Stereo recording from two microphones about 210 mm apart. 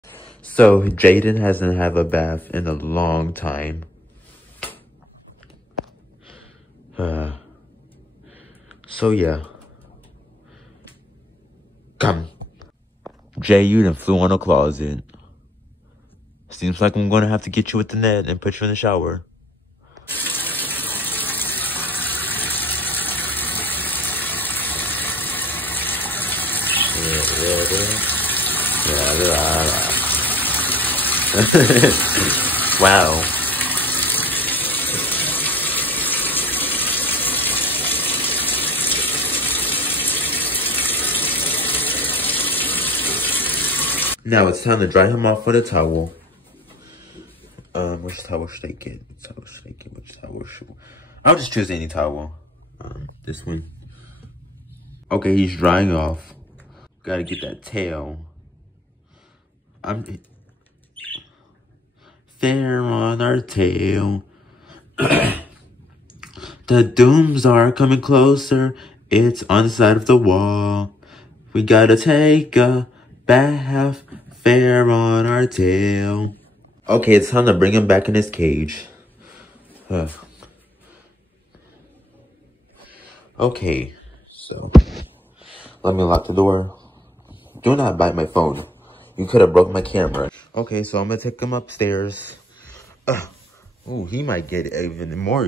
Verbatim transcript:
So Jaden hasn't had a bath in a long time. Uh, so yeah. Come. Jay, you done flew on a closet. Seems like I'm gonna have to get you with the net and put you in the shower. Wow. Now it's time to dry him off with a towel. Um, which towel should I get? Which towel should I get? Which towel should I'll just choose any towel. Um, this one. Okay, he's drying off. Gotta get that tail. I'm there on our tail. The dooms are coming closer. It's on the side of the wall. We gotta take a bath. Fair on our tail. Okay, it's time to bring him back in his cage. Ugh. Okay, so let me lock the door. Do not bite my phone. You could have broke my camera. Okay, so I'm gonna take him upstairs. Uh, oh, he might get even more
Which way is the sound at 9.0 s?
10° right (ahead or behind).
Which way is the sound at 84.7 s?
Centre (ahead or behind).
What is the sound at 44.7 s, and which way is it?
Speech, 60° left (ahead or behind).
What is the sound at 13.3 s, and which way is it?
Speech, 5° right (ahead or behind).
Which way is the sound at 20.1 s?
10° left (ahead or behind).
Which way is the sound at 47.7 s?
15° right (ahead or behind).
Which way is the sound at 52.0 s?
10° left (ahead or behind).